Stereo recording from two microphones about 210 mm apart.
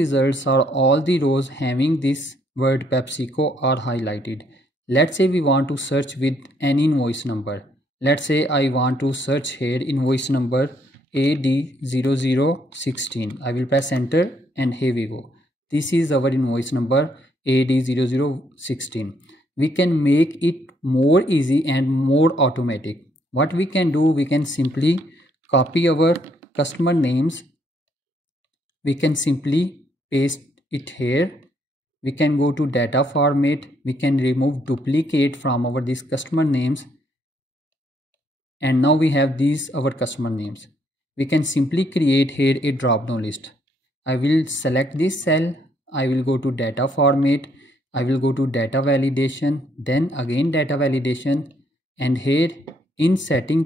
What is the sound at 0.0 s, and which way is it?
Speech, 60° left (ahead or behind).